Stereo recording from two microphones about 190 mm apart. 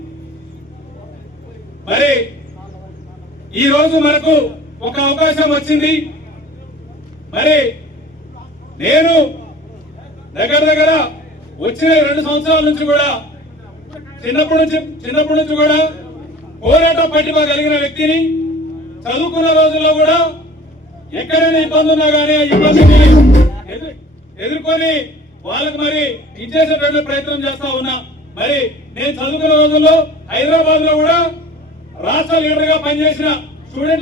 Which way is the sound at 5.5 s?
65° left (ahead or behind).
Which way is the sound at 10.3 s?
65° left (ahead or behind).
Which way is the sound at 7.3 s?
65° left (ahead or behind).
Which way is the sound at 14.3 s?
65° left (ahead or behind).